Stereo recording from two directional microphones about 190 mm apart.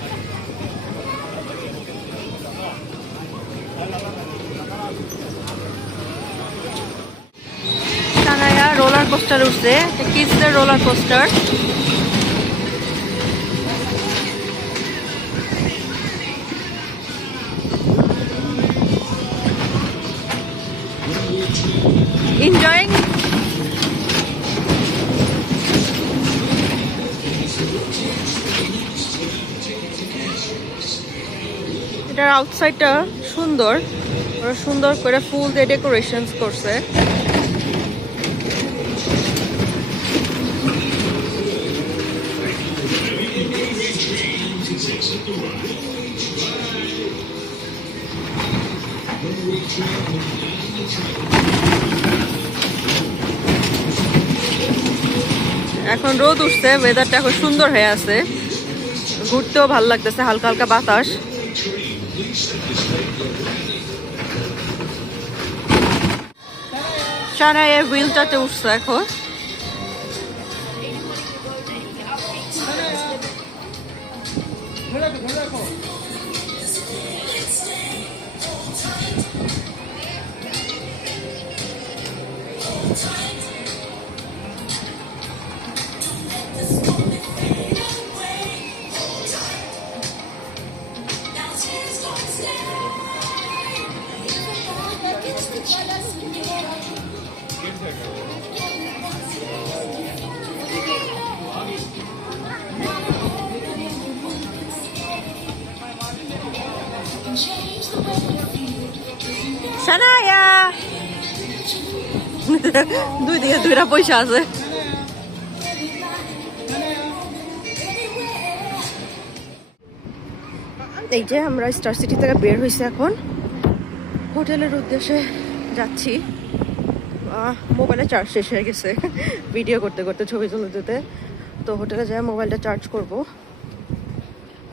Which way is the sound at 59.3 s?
5° left (ahead or behind).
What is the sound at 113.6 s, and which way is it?
Speech, 5° left (ahead or behind).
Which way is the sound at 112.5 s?
10° left (ahead or behind).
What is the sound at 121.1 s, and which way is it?
Speech, 10° right (ahead or behind).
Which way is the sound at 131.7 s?
Centre (ahead or behind).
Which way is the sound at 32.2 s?
Centre (ahead or behind).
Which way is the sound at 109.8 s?
15° left (ahead or behind).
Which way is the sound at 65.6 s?
5° left (ahead or behind).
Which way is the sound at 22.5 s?
5° left (ahead or behind).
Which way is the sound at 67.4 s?
5° left (ahead or behind).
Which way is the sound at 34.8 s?
Centre (ahead or behind).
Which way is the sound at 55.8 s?
5° left (ahead or behind).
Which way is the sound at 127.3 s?
20° right (ahead or behind).